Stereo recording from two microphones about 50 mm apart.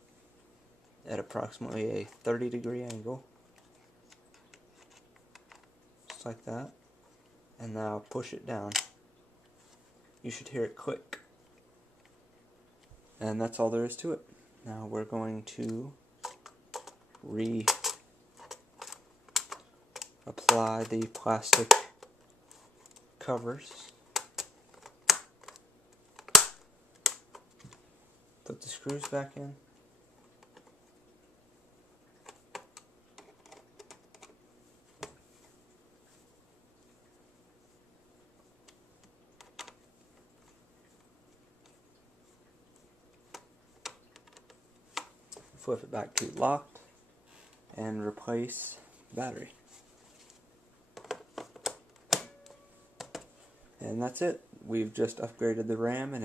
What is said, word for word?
at approximately a thirty degree angle, just like that, and now push it down. You should hear it click. And that's all there is to it. Now we're going to re-apply the plastic covers. Put the screws back in. Flip it back to locked and replace battery. And that's it. We've just upgraded the RAM and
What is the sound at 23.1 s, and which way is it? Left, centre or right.
Computer keyboard, centre.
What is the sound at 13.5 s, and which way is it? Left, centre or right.
Speech, right.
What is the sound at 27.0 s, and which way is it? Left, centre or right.
Computer keyboard, centre.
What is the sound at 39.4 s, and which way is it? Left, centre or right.
Typing, centre.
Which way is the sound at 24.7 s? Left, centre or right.
Centre.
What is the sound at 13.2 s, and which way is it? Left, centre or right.
Speech, centre.